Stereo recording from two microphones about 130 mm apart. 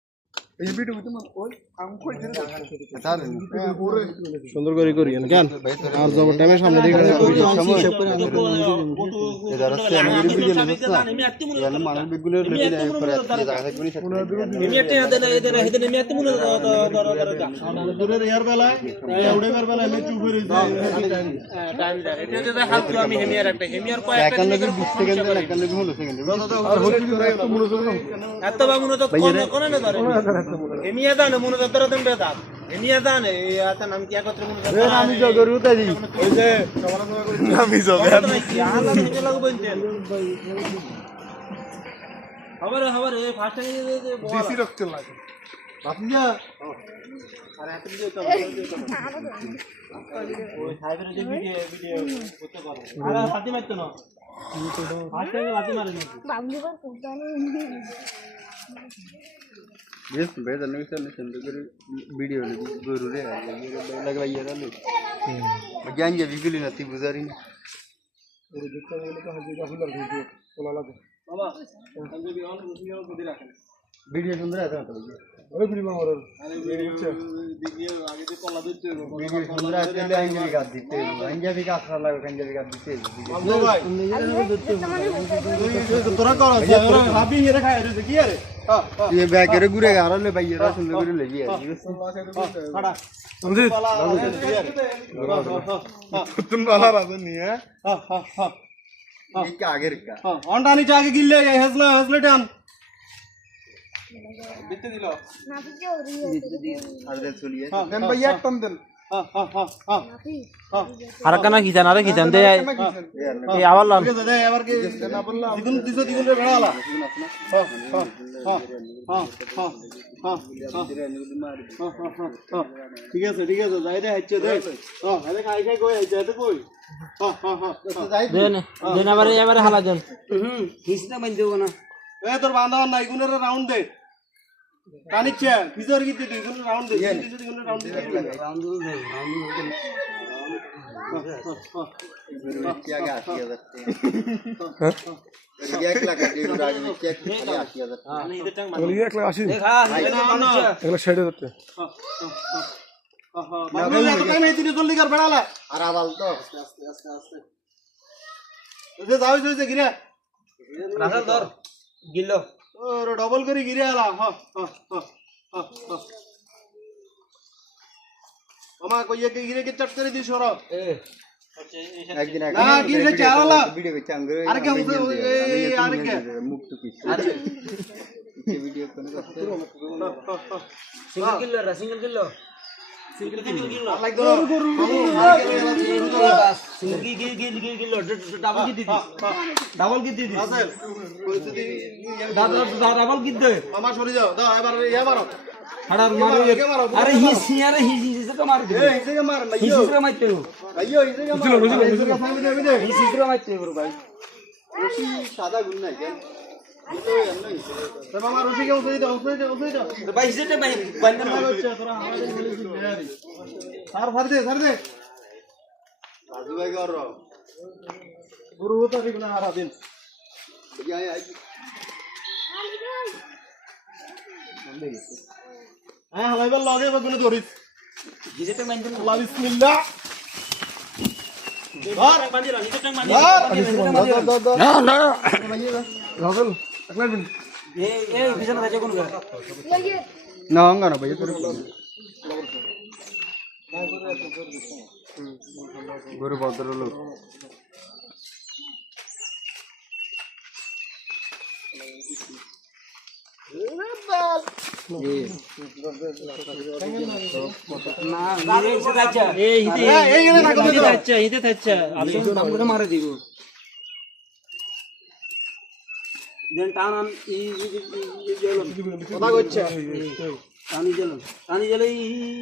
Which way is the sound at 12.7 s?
Centre (ahead or behind).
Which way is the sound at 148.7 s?
5° right (ahead or behind).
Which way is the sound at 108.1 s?
25° right (ahead or behind).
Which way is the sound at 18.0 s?
80° right.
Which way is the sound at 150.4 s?
40° right (ahead or behind).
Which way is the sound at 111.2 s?
25° right (ahead or behind).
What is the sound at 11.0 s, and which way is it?
Speech, 85° right.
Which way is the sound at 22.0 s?
15° right (ahead or behind).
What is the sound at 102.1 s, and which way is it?
A man's voice, 25° right (ahead or behind).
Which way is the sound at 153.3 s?
25° right (ahead or behind).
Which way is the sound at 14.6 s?
30° right (ahead or behind).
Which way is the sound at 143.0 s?
30° right (ahead or behind).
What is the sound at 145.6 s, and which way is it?
A man's voice, 30° right (ahead or behind).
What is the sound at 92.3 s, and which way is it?
Speech, 50° right (ahead or behind).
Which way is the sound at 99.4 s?
15° left (ahead or behind).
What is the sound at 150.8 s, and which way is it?
A man's voice, 25° right (ahead or behind).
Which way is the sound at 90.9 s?
5° left (ahead or behind).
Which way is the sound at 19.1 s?
80° right.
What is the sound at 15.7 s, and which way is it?
A man's voice, 65° right (ahead or behind).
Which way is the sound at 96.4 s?
15° right (ahead or behind).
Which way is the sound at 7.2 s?
70° right (ahead or behind).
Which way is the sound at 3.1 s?
10° right (ahead or behind).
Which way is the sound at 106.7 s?
30° left (ahead or behind).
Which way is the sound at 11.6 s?
25° left (ahead or behind).